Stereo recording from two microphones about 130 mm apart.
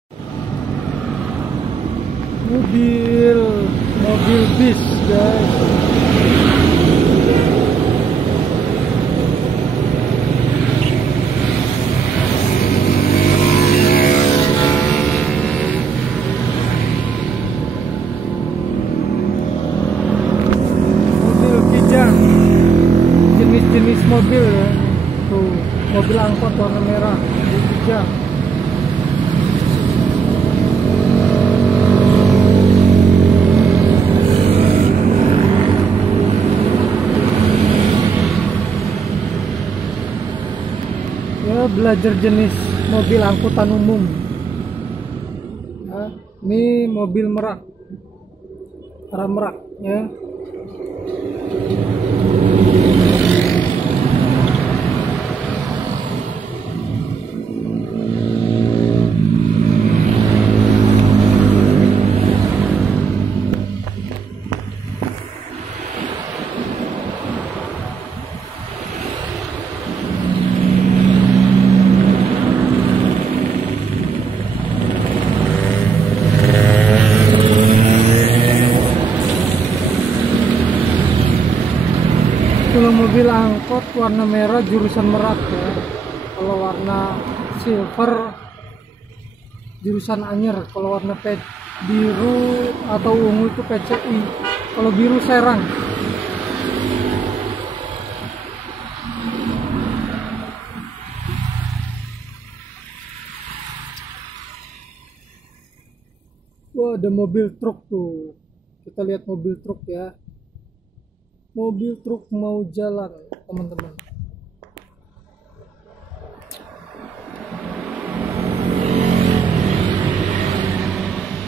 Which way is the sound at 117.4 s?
10° right (ahead or behind).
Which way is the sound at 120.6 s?
25° right (ahead or behind).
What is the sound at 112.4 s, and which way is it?
Speech, 30° left (ahead or behind).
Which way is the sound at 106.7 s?
20° left (ahead or behind).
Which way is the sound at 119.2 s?
35° right (ahead or behind).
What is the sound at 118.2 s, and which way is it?
Vehicle, 25° right (ahead or behind).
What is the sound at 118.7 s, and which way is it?
Vehicle, 55° right (ahead or behind).